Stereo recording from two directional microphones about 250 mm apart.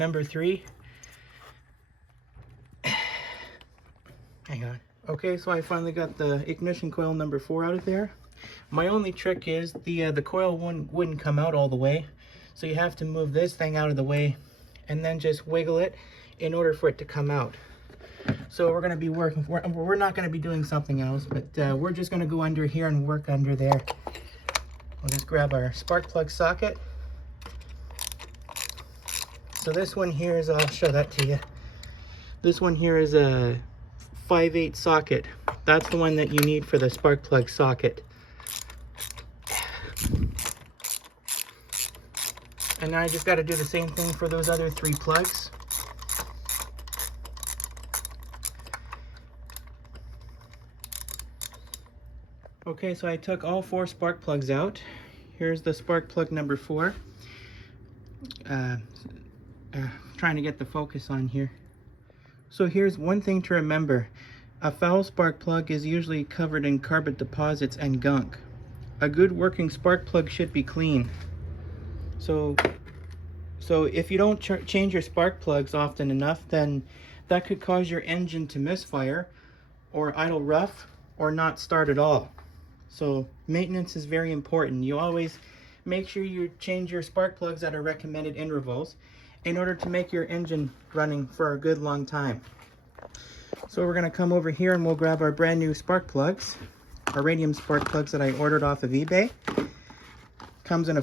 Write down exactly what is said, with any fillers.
Number three. Hang on. Okay, so I finally got the ignition coil number four out of there. My only trick is the uh, the coil wouldn't, wouldn't come out all the way. So you have to move this thing out of the way and then just wiggle it in order for it to come out. So we're going to be working, we're, we're not going to be doing something else, but uh, we're just going to go under here and work under there. We'll just grab our spark plug socket. So this one here is, I'll show that to you. This one here is a five eighths socket. That's the one that you need for the spark plug socket. And now I just got to do the same thing for those other three plugs. Okay, so I took all four spark plugs out. Here's the spark plug number four. Uh, uh, trying to get the focus on here. So here's one thing to remember. A foul spark plug is usually covered in carbon deposits and gunk. A good working spark plug should be clean. So, so if you don't ch change your spark plugs often enough, then that could cause your engine to misfire or idle rough or not start at all. So maintenance is very important. You always make sure you change your spark plugs at a recommended intervals in order to make your engine running for a good long time. So we're going to come over here and we'll grab our brand new spark plugs, our radium spark plugs that I ordered off of eBay. Comes in a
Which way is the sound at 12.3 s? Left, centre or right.
Centre.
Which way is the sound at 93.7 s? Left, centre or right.
Centre.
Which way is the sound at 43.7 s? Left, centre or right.
Centre.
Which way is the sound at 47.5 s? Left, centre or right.
Centre.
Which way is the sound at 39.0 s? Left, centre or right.
Centre.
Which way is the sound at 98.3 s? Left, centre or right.
Centre.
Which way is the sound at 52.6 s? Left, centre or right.
Centre.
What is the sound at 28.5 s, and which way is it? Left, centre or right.
Mechanisms, centre.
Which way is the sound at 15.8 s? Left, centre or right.
Centre.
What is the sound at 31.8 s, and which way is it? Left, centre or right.
Speech, centre.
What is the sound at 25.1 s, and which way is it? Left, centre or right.
Speech, centre.